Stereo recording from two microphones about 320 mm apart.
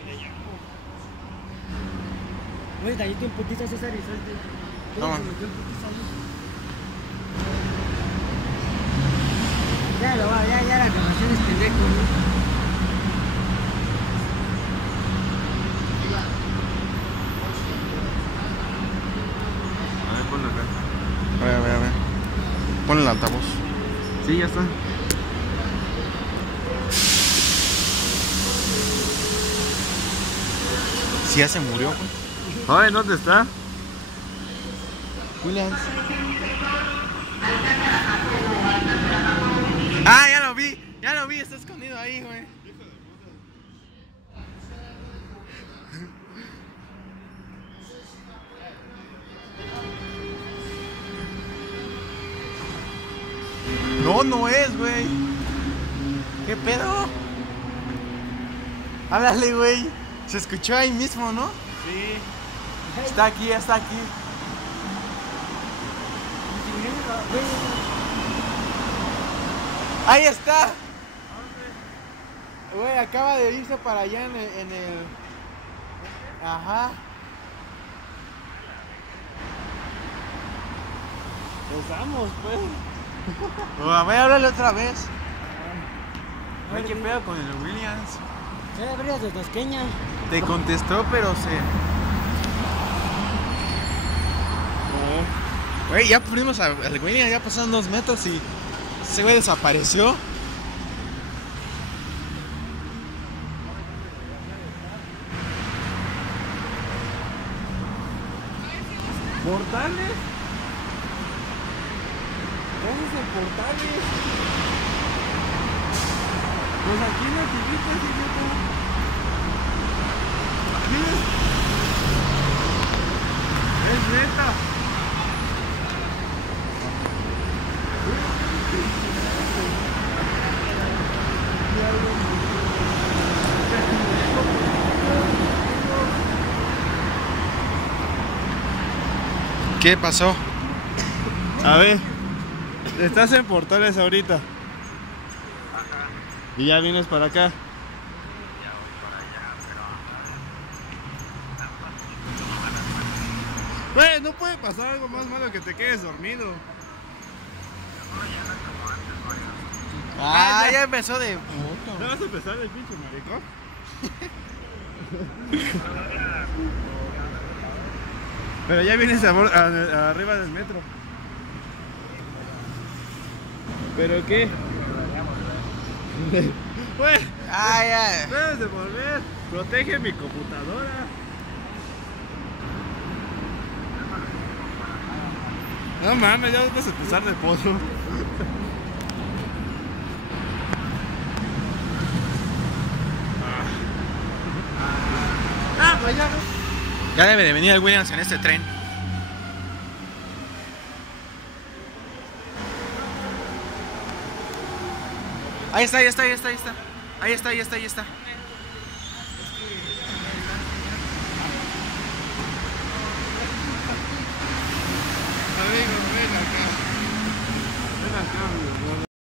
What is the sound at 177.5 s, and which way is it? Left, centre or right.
Speech, centre.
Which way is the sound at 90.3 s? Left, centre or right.
Centre.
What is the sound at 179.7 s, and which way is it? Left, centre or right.
Speech, centre.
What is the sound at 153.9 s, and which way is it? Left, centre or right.
Speech, left.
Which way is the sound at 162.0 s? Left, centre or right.
Left.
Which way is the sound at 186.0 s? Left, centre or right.
Left.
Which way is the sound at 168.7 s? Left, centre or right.
Left.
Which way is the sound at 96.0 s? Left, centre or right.
Centre.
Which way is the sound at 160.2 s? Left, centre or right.
Centre.